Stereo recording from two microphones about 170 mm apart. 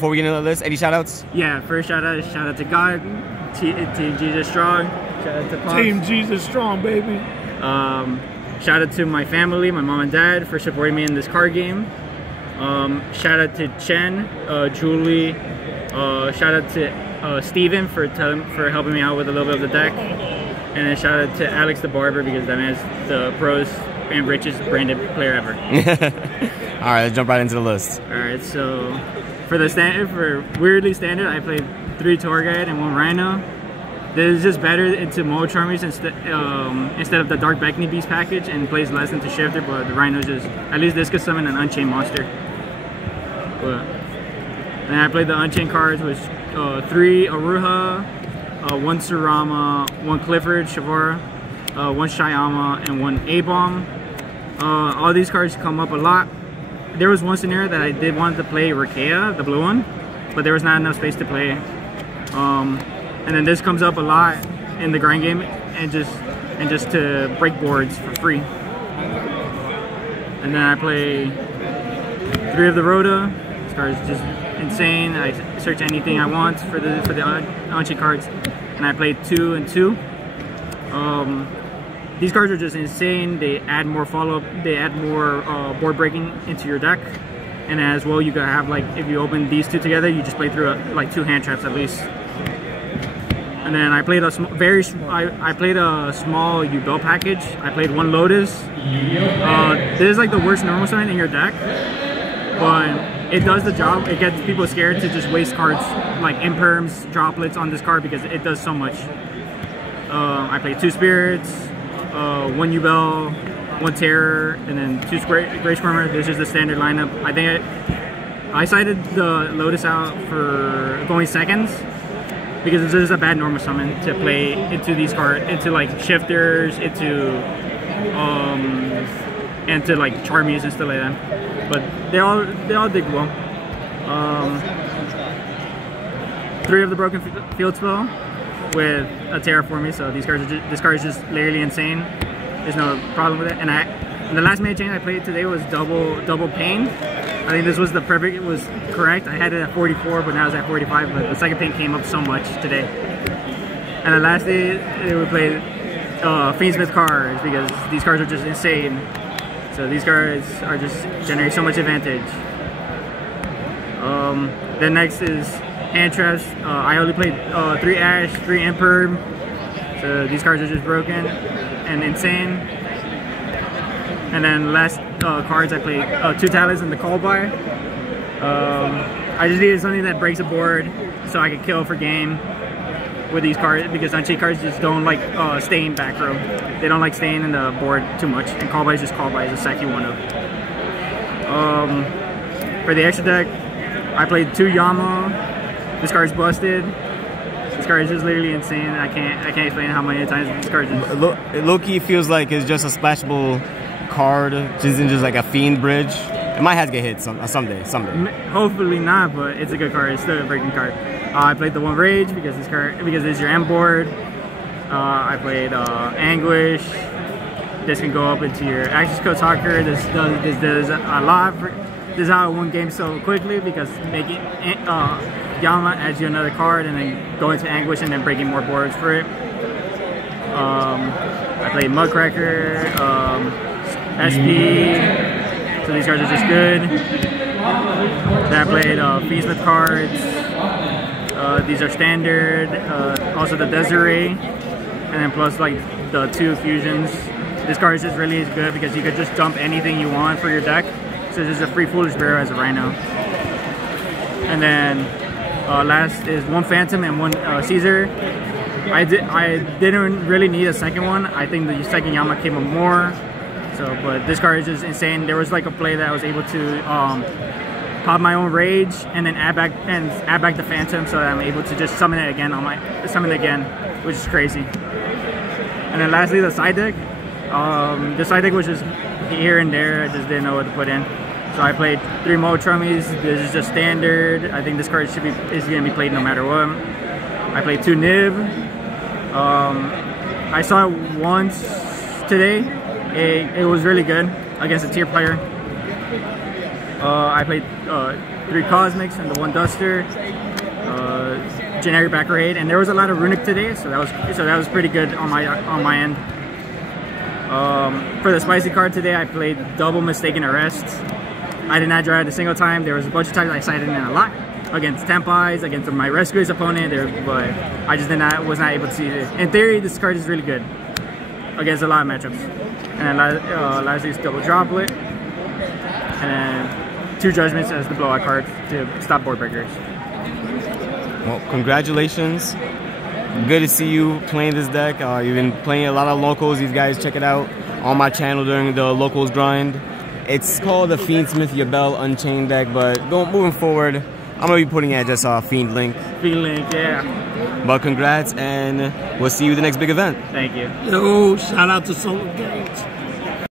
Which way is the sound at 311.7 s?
5° left (ahead or behind).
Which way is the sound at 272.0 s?
10° left (ahead or behind).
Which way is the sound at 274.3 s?
Centre (ahead or behind).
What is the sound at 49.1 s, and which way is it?
Speech, 5° right (ahead or behind).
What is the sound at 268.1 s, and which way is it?
Speech, 5° left (ahead or behind).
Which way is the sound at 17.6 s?
5° right (ahead or behind).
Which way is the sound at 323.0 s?
Centre (ahead or behind).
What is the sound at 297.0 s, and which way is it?
Speech, 10° left (ahead or behind).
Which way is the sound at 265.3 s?
5° left (ahead or behind).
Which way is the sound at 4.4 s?
Centre (ahead or behind).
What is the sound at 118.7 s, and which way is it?
Speech, centre (ahead or behind).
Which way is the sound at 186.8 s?
5° left (ahead or behind).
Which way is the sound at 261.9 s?
5° left (ahead or behind).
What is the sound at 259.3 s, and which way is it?
Speech, centre (ahead or behind).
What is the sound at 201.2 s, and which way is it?
Speech, 10° left (ahead or behind).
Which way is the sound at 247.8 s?
10° left (ahead or behind).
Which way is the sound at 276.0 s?
5° left (ahead or behind).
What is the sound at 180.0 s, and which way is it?
Speech, 5° left (ahead or behind).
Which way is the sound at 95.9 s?
15° right (ahead or behind).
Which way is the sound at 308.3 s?
Centre (ahead or behind).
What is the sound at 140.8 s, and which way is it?
Speech, 5° left (ahead or behind).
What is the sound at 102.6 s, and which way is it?
A man's voice, centre (ahead or behind).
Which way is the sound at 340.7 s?
30° left (ahead or behind).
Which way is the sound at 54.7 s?
5° left (ahead or behind).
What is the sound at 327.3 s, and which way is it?
Speech, 10° left (ahead or behind).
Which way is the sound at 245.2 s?
5° left (ahead or behind).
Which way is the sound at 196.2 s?
Centre (ahead or behind).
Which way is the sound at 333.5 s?
Centre (ahead or behind).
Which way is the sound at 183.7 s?
10° left (ahead or behind).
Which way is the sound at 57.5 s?
Centre (ahead or behind).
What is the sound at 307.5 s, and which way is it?
Speech, 10° left (ahead or behind).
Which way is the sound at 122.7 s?
5° left (ahead or behind).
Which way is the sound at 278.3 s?
Centre (ahead or behind).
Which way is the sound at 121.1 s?
5° left (ahead or behind).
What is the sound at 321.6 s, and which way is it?
Speech, 5° left (ahead or behind).